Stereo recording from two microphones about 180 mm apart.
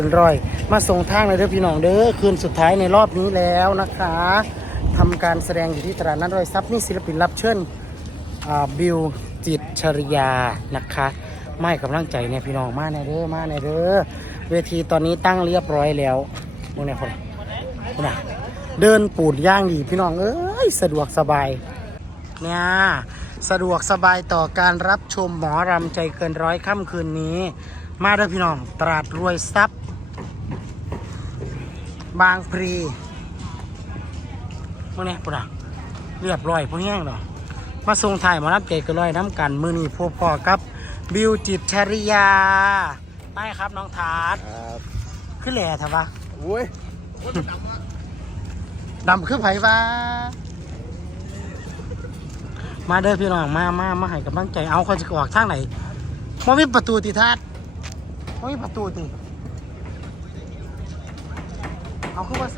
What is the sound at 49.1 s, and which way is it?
Speech, 20° right (ahead or behind).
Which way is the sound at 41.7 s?
5° right (ahead or behind).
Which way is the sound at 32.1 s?
10° right (ahead or behind).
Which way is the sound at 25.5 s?
10° right (ahead or behind).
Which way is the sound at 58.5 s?
5° right (ahead or behind).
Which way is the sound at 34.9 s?
5° right (ahead or behind).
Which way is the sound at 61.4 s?
Centre (ahead or behind).